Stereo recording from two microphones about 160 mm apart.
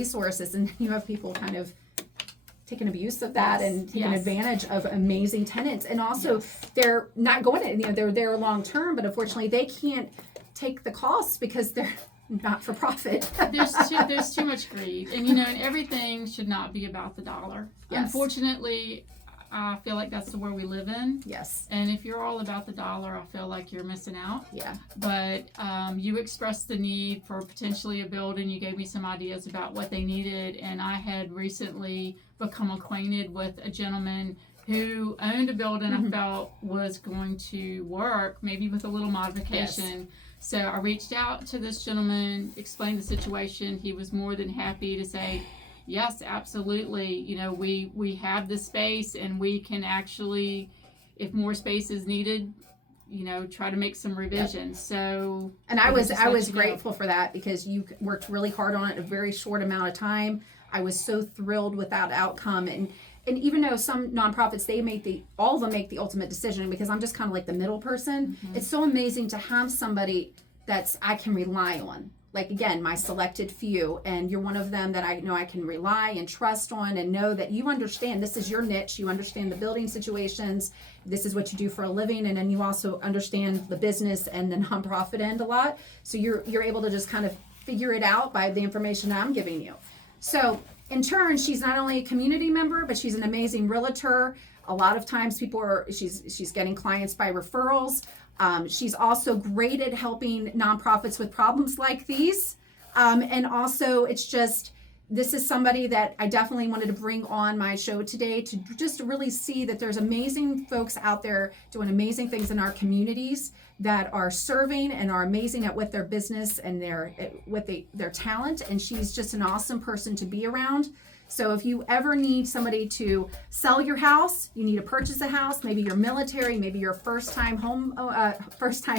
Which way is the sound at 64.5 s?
20° right (ahead or behind).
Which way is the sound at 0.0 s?
20° right (ahead or behind).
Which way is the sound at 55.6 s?
20° right (ahead or behind).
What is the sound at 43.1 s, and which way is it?
Speech, 25° left (ahead or behind).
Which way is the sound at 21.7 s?
20° left (ahead or behind).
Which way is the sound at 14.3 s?
20° left (ahead or behind).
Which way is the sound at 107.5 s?
20° right (ahead or behind).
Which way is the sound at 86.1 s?
20° right (ahead or behind).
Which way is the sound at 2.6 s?
20° right (ahead or behind).